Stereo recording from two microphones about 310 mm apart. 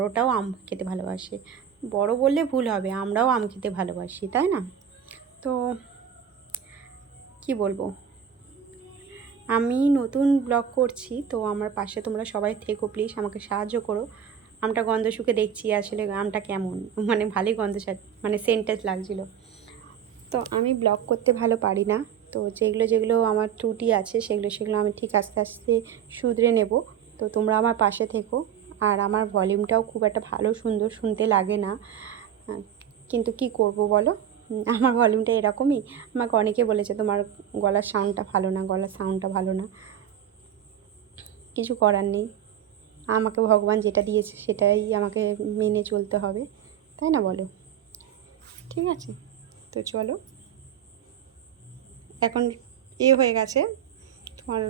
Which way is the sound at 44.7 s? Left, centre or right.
Right.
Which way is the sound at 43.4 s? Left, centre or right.
Right.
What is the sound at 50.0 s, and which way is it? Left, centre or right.
Speech, centre.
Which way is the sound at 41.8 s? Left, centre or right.
Right.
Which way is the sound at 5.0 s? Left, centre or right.
Centre.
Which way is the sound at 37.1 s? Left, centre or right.
Right.